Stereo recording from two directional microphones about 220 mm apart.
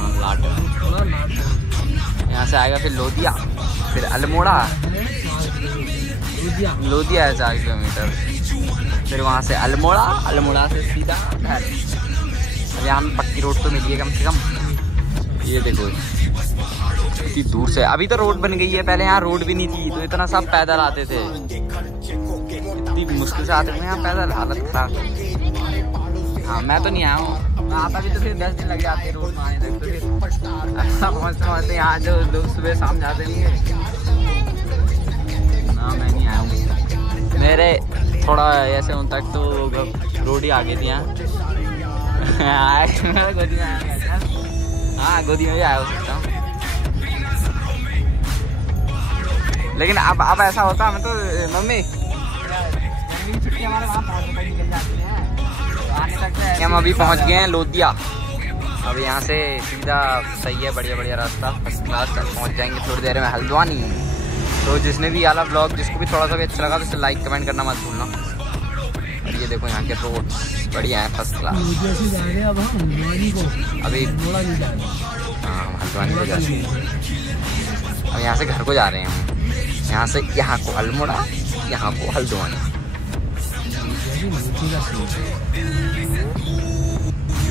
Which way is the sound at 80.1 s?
15° right (ahead or behind).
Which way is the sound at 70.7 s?
15° right (ahead or behind).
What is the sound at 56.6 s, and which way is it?
Speech, 15° right (ahead or behind).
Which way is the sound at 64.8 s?
10° right (ahead or behind).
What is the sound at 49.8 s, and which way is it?
Speech, 10° right (ahead or behind).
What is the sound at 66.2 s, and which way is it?
Speech, 10° right (ahead or behind).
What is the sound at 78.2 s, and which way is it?
Speech, 15° right (ahead or behind).